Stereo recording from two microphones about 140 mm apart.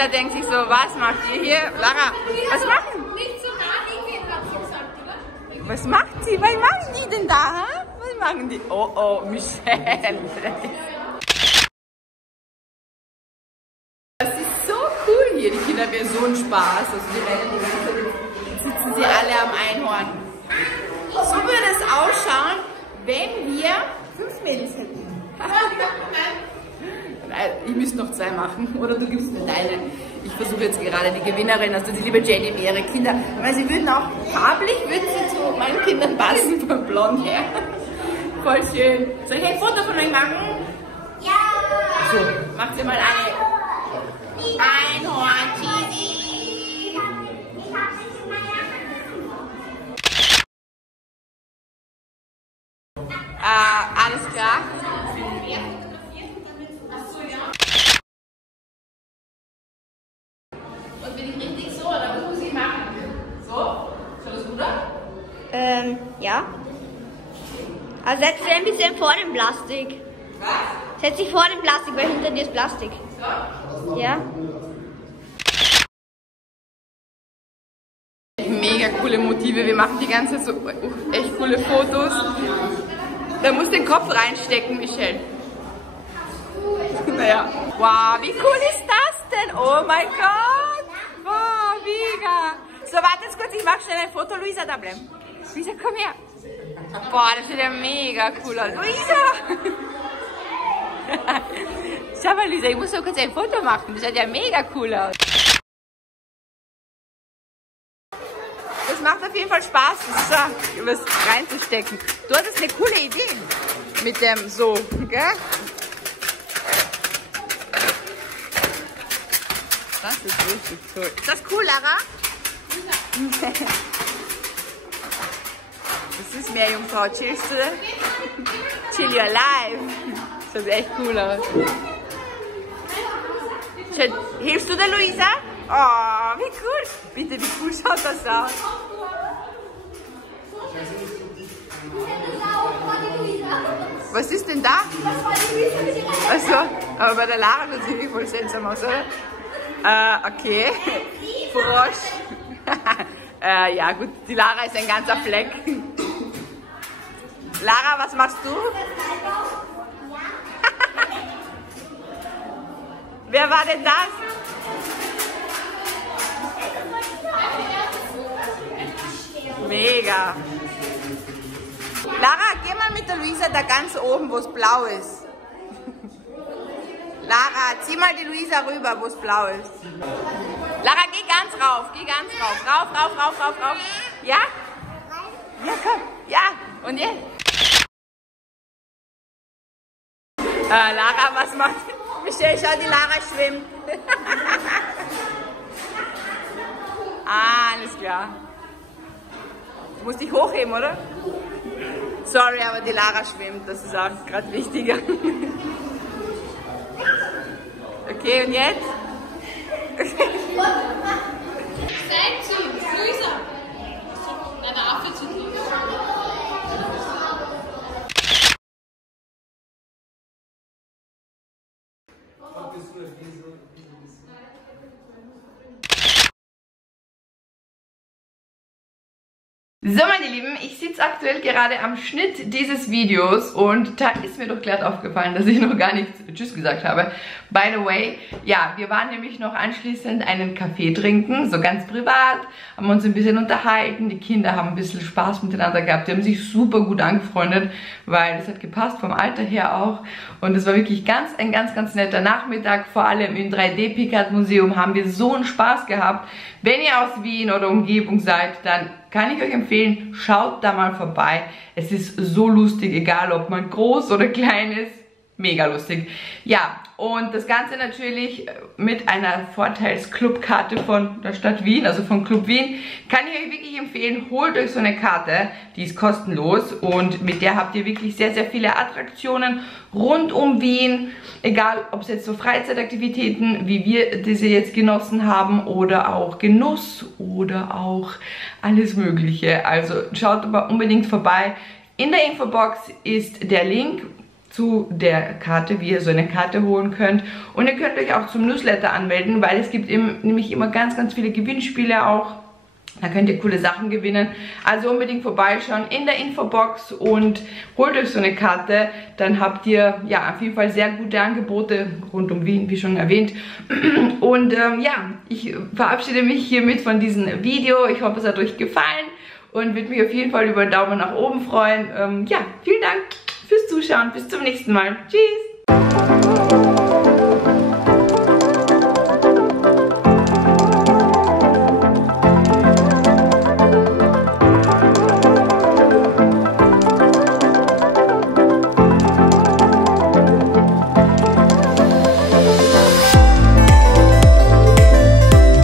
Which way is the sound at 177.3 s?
20° right (ahead or behind).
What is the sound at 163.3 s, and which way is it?
A man's voice, 15° right (ahead or behind).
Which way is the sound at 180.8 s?
10° right (ahead or behind).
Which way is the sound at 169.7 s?
15° right (ahead or behind).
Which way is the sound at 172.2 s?
15° right (ahead or behind).